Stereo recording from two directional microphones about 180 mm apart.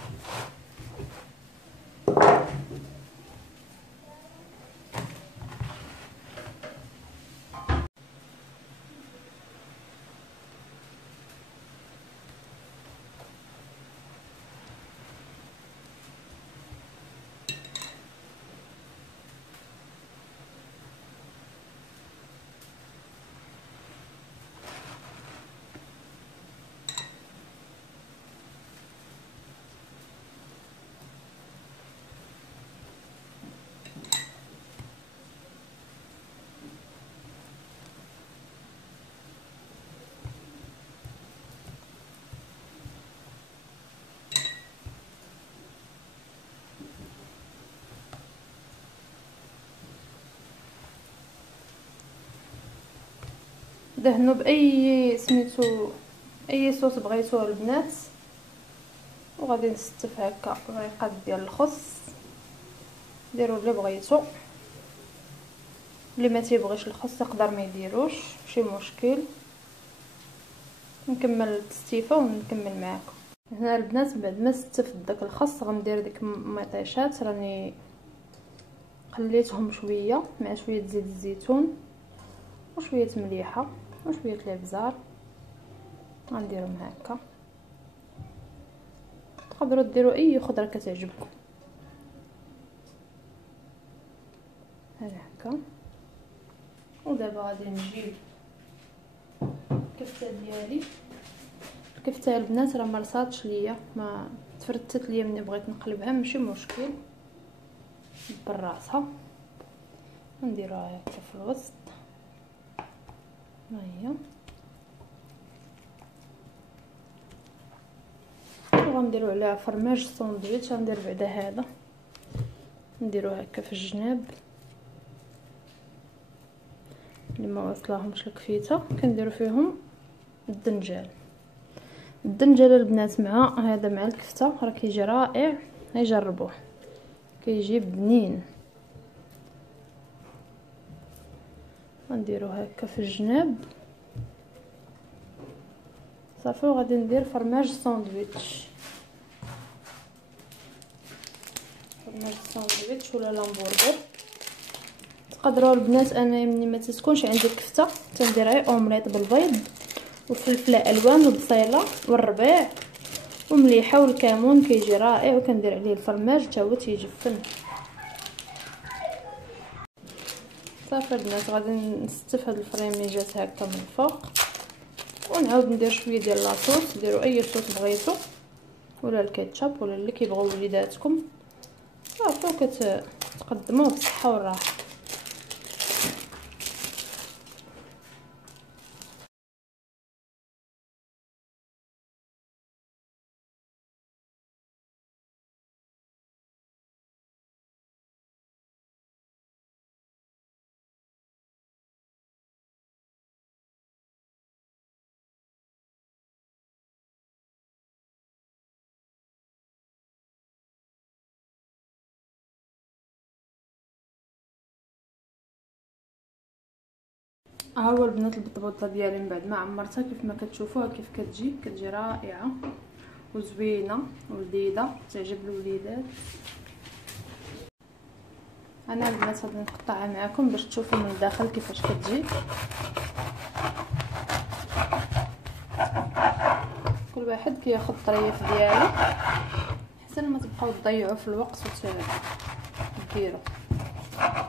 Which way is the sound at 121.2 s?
5° right (ahead or behind).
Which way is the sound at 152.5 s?
40° right (ahead or behind).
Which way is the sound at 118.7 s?
30° right (ahead or behind).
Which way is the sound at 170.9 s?
30° right (ahead or behind).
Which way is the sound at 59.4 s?
Centre (ahead or behind).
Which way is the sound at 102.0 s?
25° right (ahead or behind).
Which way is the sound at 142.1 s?
Centre (ahead or behind).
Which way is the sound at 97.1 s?
15° right (ahead or behind).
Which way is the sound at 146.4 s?
15° right (ahead or behind).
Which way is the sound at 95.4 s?
10° right (ahead or behind).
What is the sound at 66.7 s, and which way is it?
A woman's voice, centre (ahead or behind).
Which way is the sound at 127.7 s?
5° right (ahead or behind).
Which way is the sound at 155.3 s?
30° right (ahead or behind).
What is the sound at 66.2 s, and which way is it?
A woman's voice, centre (ahead or behind).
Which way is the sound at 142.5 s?
15° left (ahead or behind).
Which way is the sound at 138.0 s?
10° left (ahead or behind).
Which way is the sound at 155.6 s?
25° right (ahead or behind).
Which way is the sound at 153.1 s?
50° right (ahead or behind).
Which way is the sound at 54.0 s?
10° right (ahead or behind).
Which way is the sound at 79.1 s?
15° right (ahead or behind).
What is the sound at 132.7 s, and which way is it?
A woman's voice, 10° left (ahead or behind).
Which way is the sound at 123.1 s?
Centre (ahead or behind).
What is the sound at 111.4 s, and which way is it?
A woman's voice, 25° right (ahead or behind).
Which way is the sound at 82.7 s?
10° right (ahead or behind).